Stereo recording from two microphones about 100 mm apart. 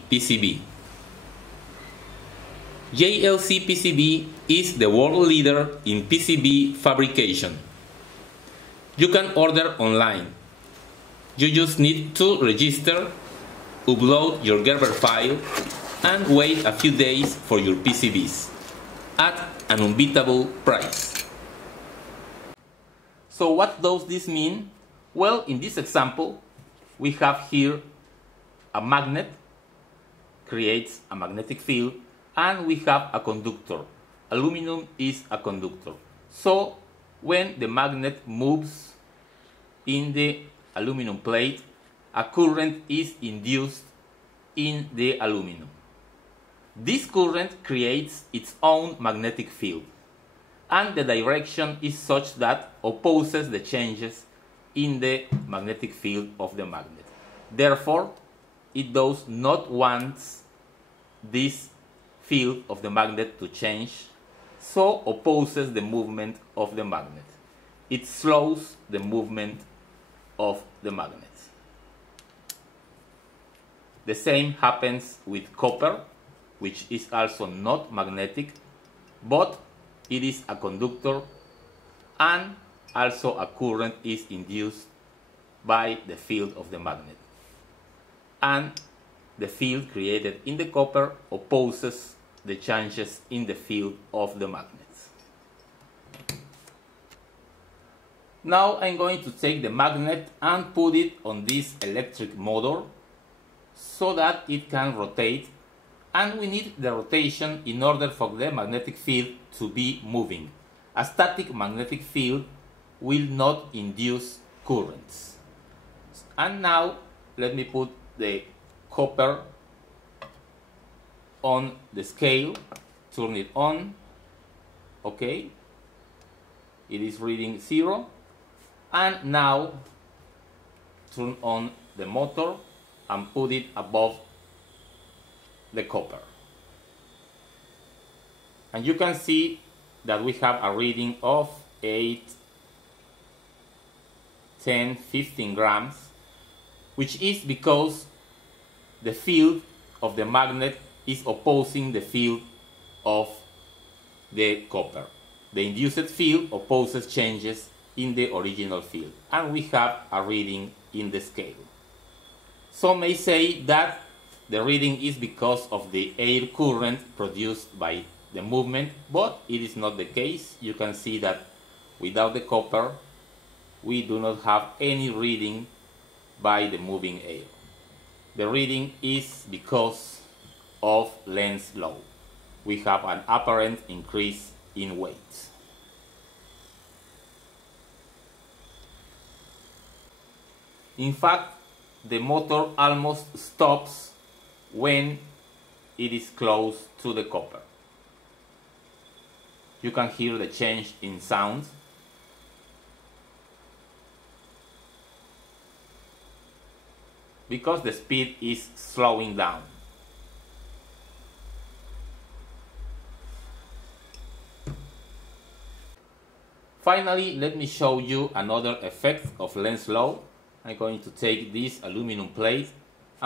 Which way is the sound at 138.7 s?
45° right (ahead or behind).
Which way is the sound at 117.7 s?
25° right (ahead or behind).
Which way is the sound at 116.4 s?
45° right (ahead or behind).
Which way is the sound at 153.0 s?
50° right (ahead or behind).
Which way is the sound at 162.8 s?
45° right (ahead or behind).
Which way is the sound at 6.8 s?
70° left (ahead or behind).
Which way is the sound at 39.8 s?
15° right (ahead or behind).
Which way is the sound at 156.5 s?
45° right (ahead or behind).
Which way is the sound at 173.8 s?
45° right (ahead or behind).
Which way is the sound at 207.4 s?
25° right (ahead or behind).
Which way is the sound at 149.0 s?
40° right (ahead or behind).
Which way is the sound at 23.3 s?
20° right (ahead or behind).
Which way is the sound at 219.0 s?
50° right (ahead or behind).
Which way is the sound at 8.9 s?
75° left (ahead or behind).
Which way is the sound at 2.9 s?
75° left (ahead or behind).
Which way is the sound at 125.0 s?
45° right (ahead or behind).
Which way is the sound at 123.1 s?
40° right (ahead or behind).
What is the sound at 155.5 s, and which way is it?
Speech, 40° right (ahead or behind).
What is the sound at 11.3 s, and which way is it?
Speech, 85° left.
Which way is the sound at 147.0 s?
45° right (ahead or behind).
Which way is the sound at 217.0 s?
35° right (ahead or behind).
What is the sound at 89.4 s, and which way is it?
Speech, 20° right (ahead or behind).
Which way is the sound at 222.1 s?
40° right (ahead or behind).